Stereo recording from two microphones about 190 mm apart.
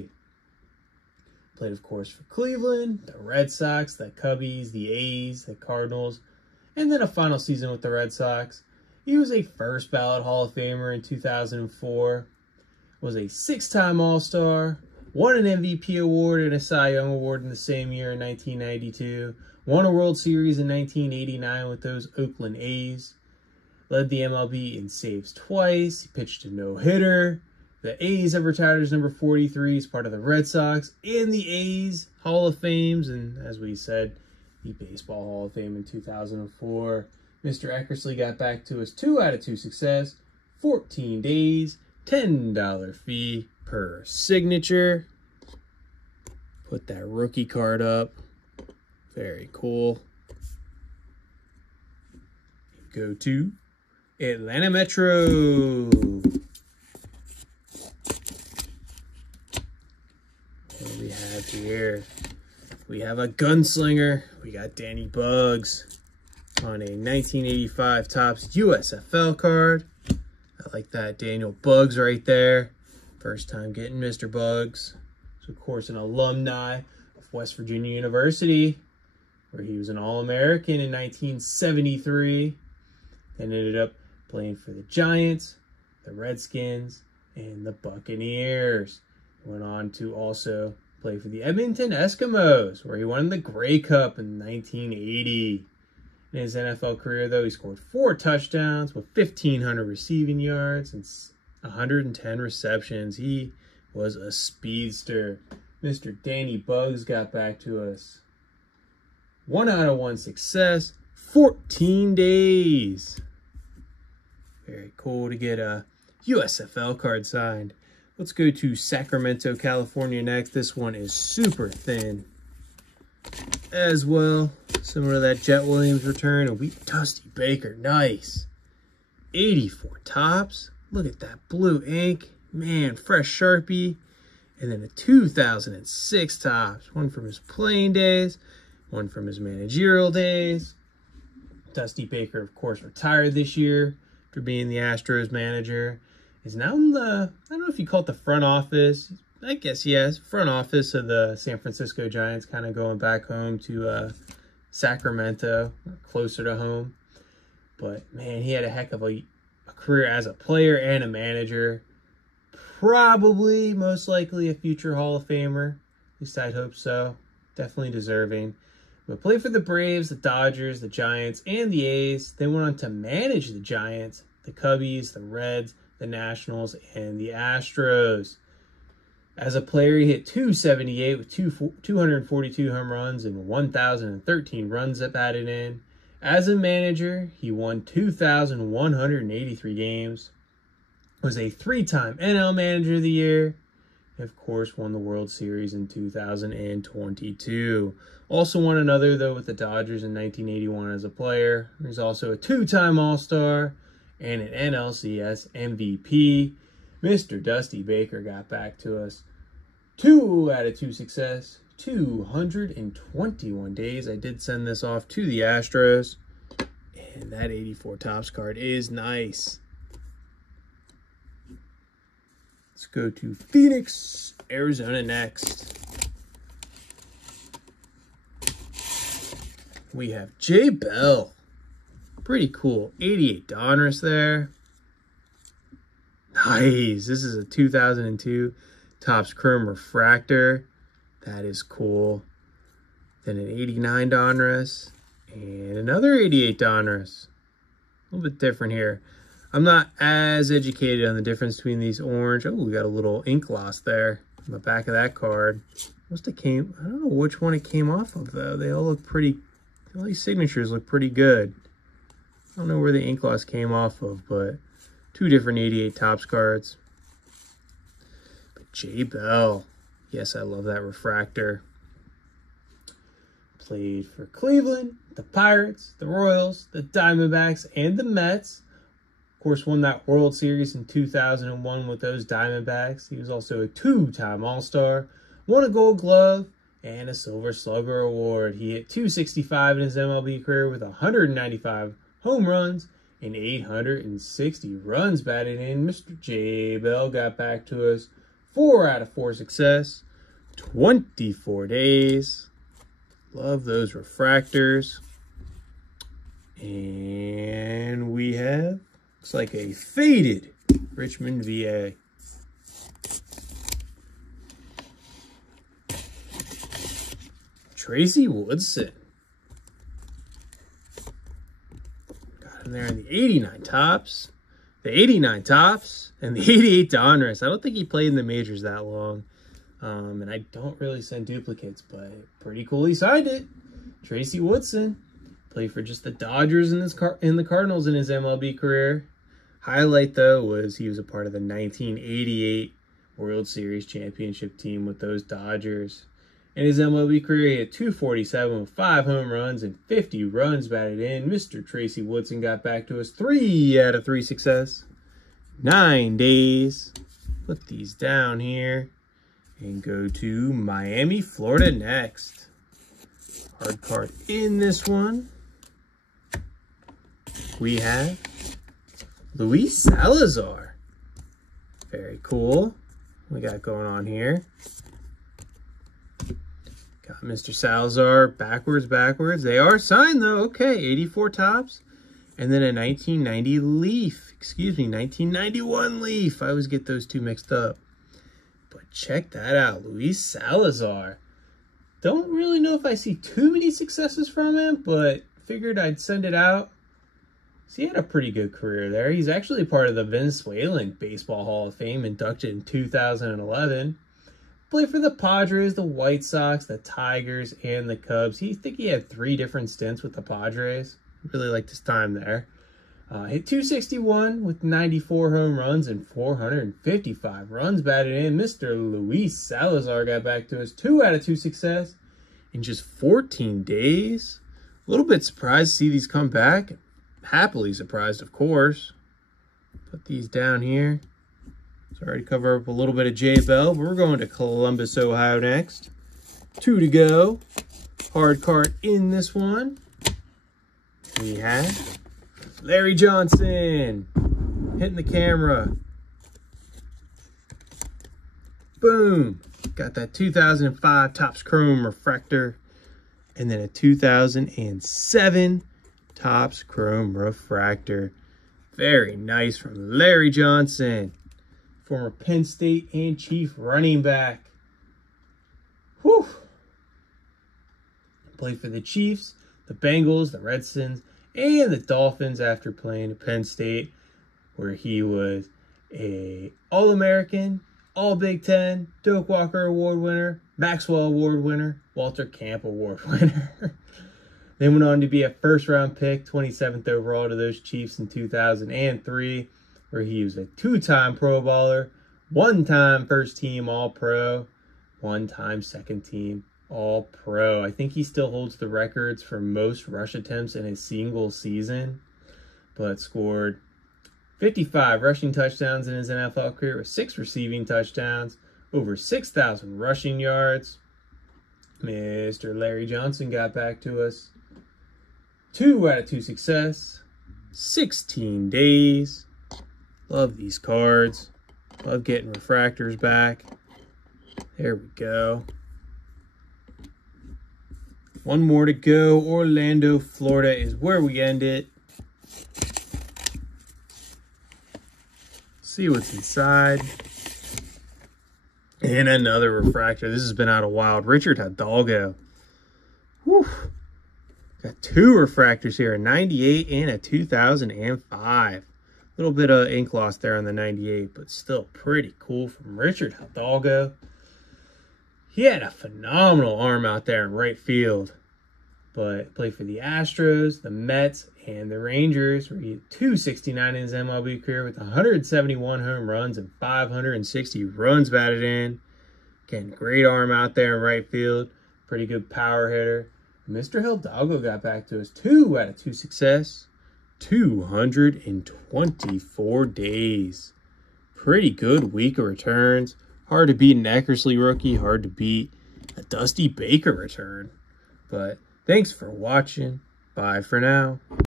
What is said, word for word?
Played, of course, for Cleveland, the Red Sox, the Cubbies, the A's, the Cardinals, and then a final season with the Red Sox. He was a first ballot Hall of Famer in two thousand four, was a six-time All-Star, won an M V P award and a Cy Young award in the same year in nineteen ninety-two, won a World Series in nineteen eighty-nine with those Oakland A's, led the M L B in saves twice, he pitched a no-hitter. The A's have retired as number forty-three as part of the Red Sox and the A's Hall of Fames. And as we said, the Baseball Hall of Fame in two thousand four. Mister Eckersley got back to his two out of two success, fourteen days, ten dollar fee per signature. Put that rookie card up. Very cool. Go to Atlanta Metro. What do we have here? We have a gunslinger. We got Danny Bugs on a nineteen eighty-five Topps U S F L card. I like that Daniel Bugs right there. First time getting Mister Bugs. He's, of course, an alumni of West Virginia University, where he was an All-American in nineteen seventy-three. Then ended up playing for the Giants, the Redskins, and the Buccaneers. Went on to also play for the Edmonton Eskimos, where he won the Grey Cup in nineteen eighty. In his N F L career, though, he scored four touchdowns with fifteen hundred receiving yards and one hundred ten receptions. He was a speedster. Mister Danny Bugs got back to us. One out of one success, fourteen days. Very cool to get a U S F L card signed. Let's go to Sacramento, California next. This one is super thin as well. Similar to that Jet Williams return. And we Dusty Baker, nice. eighty-four Topps. Look at that blue ink. Man, fresh Sharpie. And then a two thousand six Topps. One from his playing days. One from his managerial days. Dusty Baker, of course, retired this year after being the Astros manager. Is now in the, I don't know if you call it the front office. I guess, yes, front office of the San Francisco Giants, kind of going back home to uh, Sacramento, closer to home. But, man, he had a heck of a, a career as a player and a manager. Probably, most likely, a future Hall of Famer. At least I'd hope so. Definitely deserving. But played for the Braves, the Dodgers, the Giants, and the A's. Then went on to manage the Giants, the Cubbies, the Reds, the Nationals, and the Astros. As a player, he hit two seventy-eight with two hundred forty-two home runs and one thousand thirteen runs that batted in. As a manager, he won two thousand one hundred eighty-three games, was a three-time N L Manager of the Year, and of course won the World Series in two thousand twenty-two. Also won another, though, with the Dodgers in nineteen eighty-one as a player. He's also a two-time All-Star and an N L C S M V P. Mister Dusty Baker got back to us. Two out of two success. two hundred twenty-one days. I did send this off to the Astros. And that eighty-four Topps card is nice. Let's go to Phoenix, Arizona next. We have Jay Bell. Pretty cool. eighty-eight Donruss there. Nice. This is a two thousand two Topps Chrome Refractor. That is cool. Then an eighty-nine Donruss. And another eighty-eight Donruss. A little bit different here. I'm not as educated on the difference between these orange. Oh, we got a little ink loss there on the back of that card. Must have came, I don't know which one it came off of, though. They all look pretty, all these signatures look pretty good. I don't know where the ink loss came off of, but two different eighty-eight Topps cards. But Jay Bell. Yes, I love that refractor. Played for Cleveland, the Pirates, the Royals, the Diamondbacks, and the Mets. Of course, won that World Series in two thousand one with those Diamondbacks. He was also a two-time All-Star, won a Gold Glove, and a Silver Slugger Award. He hit two sixty-five in his M L B career with one hundred ninety-five home runs and eight hundred sixty runs batted in. Mister Jay Bell got back to us. Four out of four success. twenty-four days. Love those refractors. And we have, looks like a faded Richmond V A. Tracy Woodson. Got him there in the eighty-nine tops. The eighty-nine tops and the eighty-eight Donruss. I don't think he played in the majors that long. Um, and I don't really send duplicates, but pretty cool he signed it. Tracy Woodson. Played for just the Dodgers in, his car in the Cardinals in his M L B career. Highlight, though, was he was a part of the nineteen eighty-eight World Series championship team with those Dodgers. In his M L B career, he had two forty-seven with five home runs and fifty runs batted in. Mister Tracy Woodson got back to us three out of three success. Nine days. Put these down here and go to Miami, Florida next. Hard card in this one. We have Luis Salazar. Very cool. What we got going on here? Got Mister Salazar backwards, backwards. They are signed though. Okay, eighty-four tops. And then a nineteen ninety Leaf. Excuse me, nineteen ninety-one Leaf. I always get those two mixed up. But check that out, Luis Salazar. Don't really know if I see too many successes from him, but figured I'd send it out. So he had a pretty good career there. He's actually part of the Venezuelan Baseball Hall of Fame, inducted in two thousand eleven. Played for the Padres, the White Sox, the Tigers, and the Cubs. He I think he had three different stints with the Padres. Really liked his time there. Uh, hit two sixty-one with ninety-four home runs and four hundred fifty-five runs batted in. Mister Luis Salazar got back to us two out of two success in just fourteen days. A little bit surprised to see these come back. Happily surprised, of course. Put these down here. Sorry to cover up a little bit of J Bell, but we're going to Columbus, Ohio next. Two to go. Hard card in this one. We have Larry Johnson hitting the camera. Boom. Got that two thousand five Topps Chrome Refractor. And then a two thousand seven Topps Chrome Refractor. Very nice from Larry Johnson. Former Penn State and Chief running back. Whew. Played for the Chiefs, the Bengals, the Redskins, and the Dolphins after playing at Penn State, where he was a All-American, All-Big Ten, Doak Walker Award winner, Maxwell Award winner, Walter Camp Award winner. Then went on to be a first-round pick, twenty-seventh overall to those Chiefs in two thousand three, where he was a two-time Pro Bowler, one-time first-team All-Pro, one-time second-team All-Pro. I think he still holds the records for most rush attempts in a single season, but scored fifty-five rushing touchdowns in his N F L career with six receiving touchdowns, over six thousand rushing yards. Mister Larry Johnson got back to us. Two out of two success. sixteen days. Love these cards. Love getting refractors back. There we go. One more to go. Orlando, Florida is where we end it. See what's inside. And another refractor. This has been out a while. Richard Hidalgo. Whew. Got two refractors here, a ninety-eight and a two thousand five. A little bit of ink loss there on the ninety-eight, but still pretty cool from Richard Hidalgo. He had a phenomenal arm out there in right field, but played for the Astros, the Mets, and the Rangers, where he had two sixty-nine in his M L B career with one hundred seventy-one home runs and five hundred sixty runs batted in. Again, great arm out there in right field. Pretty good power hitter. Mister Hidalgo got back to us two out of two success. two hundred twenty-four days. Pretty good week of returns. Hard to beat an Eckersley rookie. Hard to beat a Dusty Baker return. But thanks for watching. Bye for now.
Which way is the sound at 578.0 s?
45° right (ahead or behind).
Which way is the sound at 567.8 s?
5° left (ahead or behind).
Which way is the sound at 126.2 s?
10° left (ahead or behind).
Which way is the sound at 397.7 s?
40° right (ahead or behind).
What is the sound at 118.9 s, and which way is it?
Speech, 15° left (ahead or behind).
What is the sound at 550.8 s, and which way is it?
Speech, 10° left (ahead or behind).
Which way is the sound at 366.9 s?
Centre (ahead or behind).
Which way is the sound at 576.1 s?
Centre (ahead or behind).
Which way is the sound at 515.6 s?
40° right (ahead or behind).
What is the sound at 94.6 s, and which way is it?
Speech, 40° right (ahead or behind).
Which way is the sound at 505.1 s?
40° right (ahead or behind).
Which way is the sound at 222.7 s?
10° left (ahead or behind).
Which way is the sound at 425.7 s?
10° left (ahead or behind).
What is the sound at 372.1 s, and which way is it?
Speech, 10° left (ahead or behind).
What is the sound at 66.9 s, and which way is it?
Speech, 10° left (ahead or behind).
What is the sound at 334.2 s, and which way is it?
Speech, 40° right (ahead or behind).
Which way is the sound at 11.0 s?
20° right (ahead or behind).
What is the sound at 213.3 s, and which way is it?
Speech, 5° right (ahead or behind).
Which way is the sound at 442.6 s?
10° left (ahead or behind).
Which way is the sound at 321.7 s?
Centre (ahead or behind).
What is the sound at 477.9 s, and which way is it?
Speech, 40° right (ahead or behind).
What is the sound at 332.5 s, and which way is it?
Speech, 20° right (ahead or behind).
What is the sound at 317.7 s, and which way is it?
Speech, 10° left (ahead or behind).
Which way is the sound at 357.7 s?
Centre (ahead or behind).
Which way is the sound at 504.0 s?
35° right (ahead or behind).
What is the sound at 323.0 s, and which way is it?
Speech, 10° left (ahead or behind).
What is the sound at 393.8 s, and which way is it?
Speech, 20° right (ahead or behind).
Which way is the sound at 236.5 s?
10° left (ahead or behind).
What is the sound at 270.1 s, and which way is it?
Speech, 5° left (ahead or behind).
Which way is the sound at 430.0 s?
5° left (ahead or behind).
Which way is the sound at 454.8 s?
10° left (ahead or behind).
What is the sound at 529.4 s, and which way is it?
Speech, 15° left (ahead or behind).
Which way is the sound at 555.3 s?
5° right (ahead or behind).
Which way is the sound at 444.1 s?
35° right (ahead or behind).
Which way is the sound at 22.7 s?
40° right (ahead or behind).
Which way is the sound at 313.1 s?
Centre (ahead or behind).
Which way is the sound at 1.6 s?
20° right (ahead or behind).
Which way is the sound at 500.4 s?
35° right (ahead or behind).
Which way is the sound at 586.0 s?
30° left (ahead or behind).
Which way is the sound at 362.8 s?
Centre (ahead or behind).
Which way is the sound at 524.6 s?
55° right (ahead or behind).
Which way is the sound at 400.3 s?
40° right (ahead or behind).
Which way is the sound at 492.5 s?
40° right (ahead or behind).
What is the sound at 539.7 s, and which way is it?
Speech, 5° left (ahead or behind).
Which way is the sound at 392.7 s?
40° right (ahead or behind).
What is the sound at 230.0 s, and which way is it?
Speech, 10° left (ahead or behind).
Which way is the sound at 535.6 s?
10° left (ahead or behind).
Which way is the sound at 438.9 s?
5° left (ahead or behind).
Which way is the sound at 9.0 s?
20° right (ahead or behind).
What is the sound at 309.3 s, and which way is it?
Speech, 10° left (ahead or behind).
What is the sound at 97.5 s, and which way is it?
Speech, 40° right (ahead or behind).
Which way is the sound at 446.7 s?
Centre (ahead or behind).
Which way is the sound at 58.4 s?
Centre (ahead or behind).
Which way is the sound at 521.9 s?
45° right (ahead or behind).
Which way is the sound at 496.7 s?
40° right (ahead or behind).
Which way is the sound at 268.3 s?
5° left (ahead or behind).